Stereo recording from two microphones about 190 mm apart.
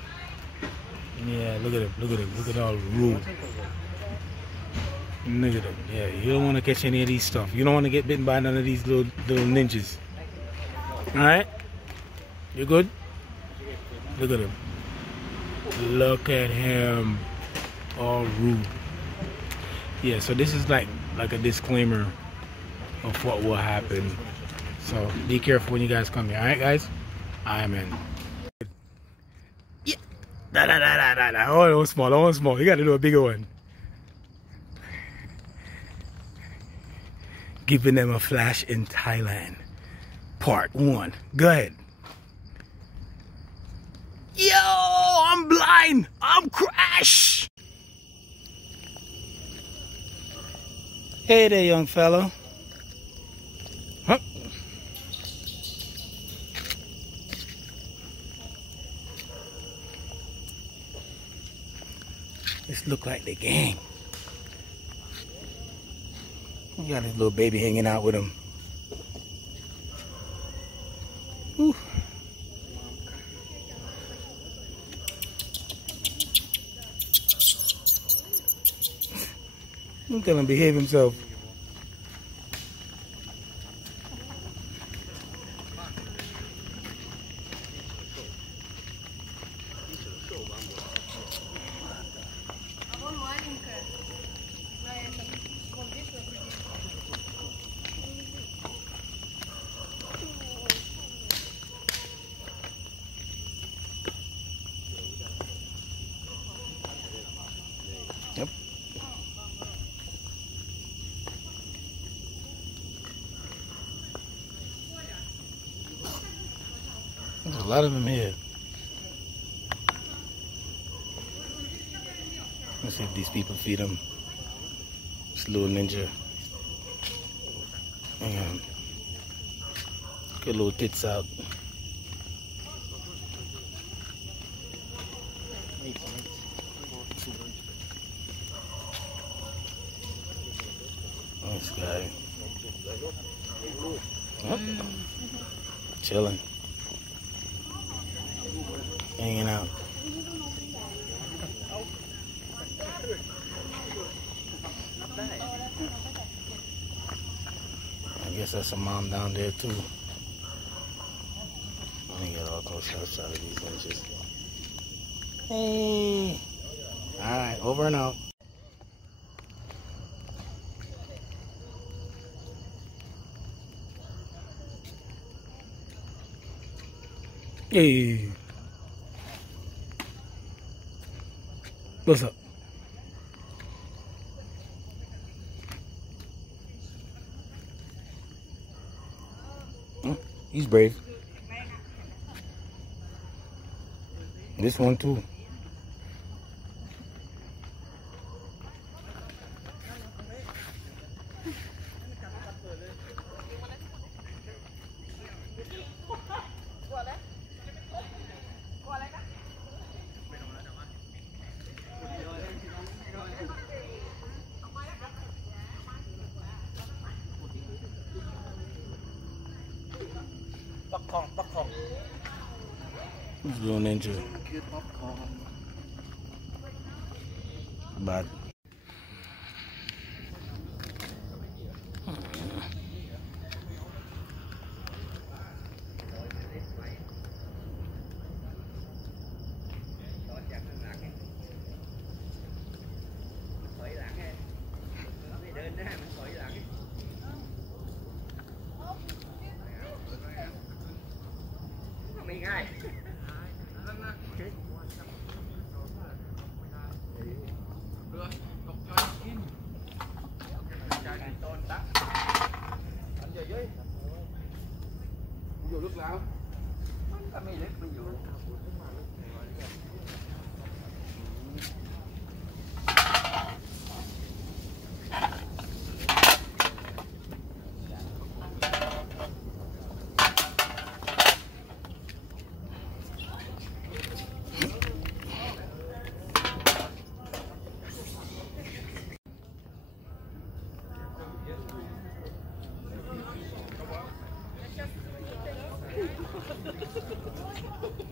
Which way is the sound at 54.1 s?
10° right (ahead or behind).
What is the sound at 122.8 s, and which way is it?
Speech, 10° right (ahead or behind).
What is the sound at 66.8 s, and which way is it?
Speech, 10° right (ahead or behind).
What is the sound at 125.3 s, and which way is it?
Speech, 5° right (ahead or behind).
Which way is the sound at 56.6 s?
60° left (ahead or behind).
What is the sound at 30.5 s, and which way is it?
Speech, centre (ahead or behind).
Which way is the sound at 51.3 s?
15° right (ahead or behind).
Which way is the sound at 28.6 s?
Centre (ahead or behind).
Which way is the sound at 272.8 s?
5° right (ahead or behind).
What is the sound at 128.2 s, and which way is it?
Speech, 5° right (ahead or behind).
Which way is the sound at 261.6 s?
Centre (ahead or behind).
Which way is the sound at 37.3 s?
10° right (ahead or behind).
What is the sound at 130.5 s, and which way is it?
Speech, 5° right (ahead or behind).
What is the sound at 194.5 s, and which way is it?
Speech, 15° right (ahead or behind).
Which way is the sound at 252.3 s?
5° left (ahead or behind).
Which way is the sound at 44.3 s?
Centre (ahead or behind).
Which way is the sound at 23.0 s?
5° left (ahead or behind).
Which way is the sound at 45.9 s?
Centre (ahead or behind).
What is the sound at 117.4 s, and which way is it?
Speech, 5° right (ahead or behind).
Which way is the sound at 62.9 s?
10° right (ahead or behind).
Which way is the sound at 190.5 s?
20° right (ahead or behind).